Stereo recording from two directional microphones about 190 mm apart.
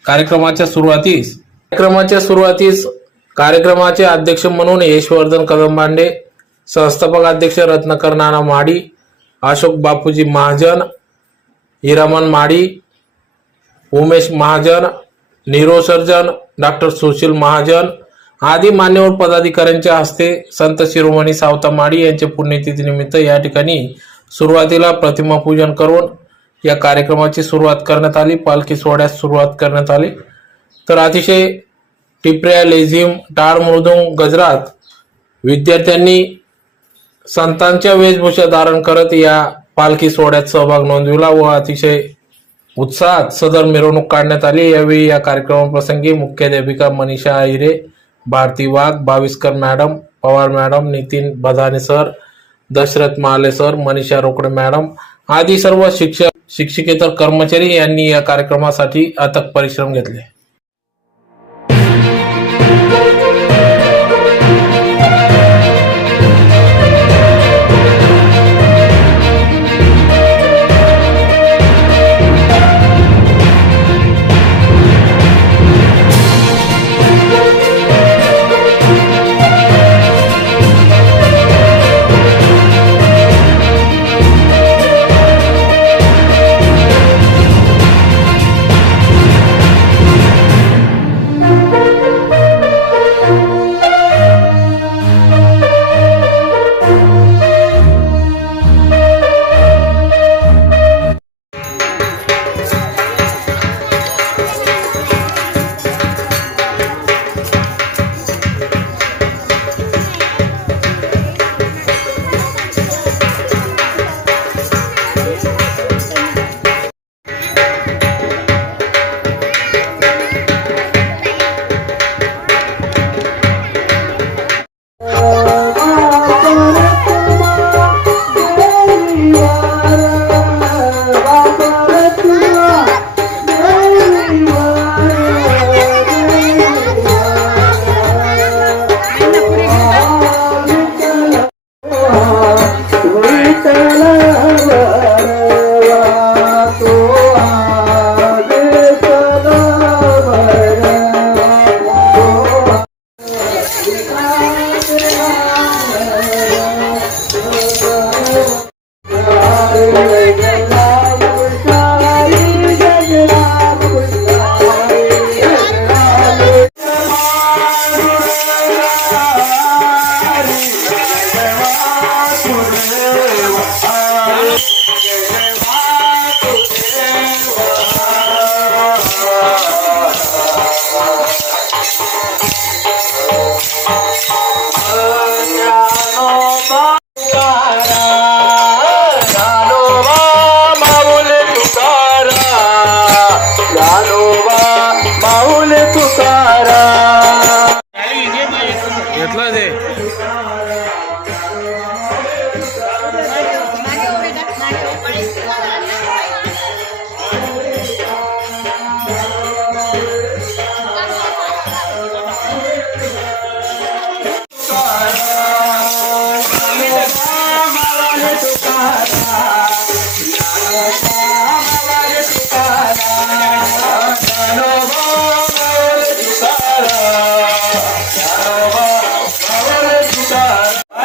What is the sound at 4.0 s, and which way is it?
Speech, 5° right (ahead or behind).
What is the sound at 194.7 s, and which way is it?
Music, 5° right (ahead or behind).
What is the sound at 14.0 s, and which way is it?
Speech, 5° right (ahead or behind).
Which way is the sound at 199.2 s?
20° left (ahead or behind).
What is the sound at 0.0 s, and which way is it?
Speech, 5° left (ahead or behind).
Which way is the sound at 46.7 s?
5° left (ahead or behind).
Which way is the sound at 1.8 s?
10° right (ahead or behind).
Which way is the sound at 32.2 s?
5° left (ahead or behind).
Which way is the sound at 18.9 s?
5° right (ahead or behind).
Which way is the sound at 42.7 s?
Centre (ahead or behind).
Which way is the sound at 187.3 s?
15° left (ahead or behind).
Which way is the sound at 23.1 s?
Centre (ahead or behind).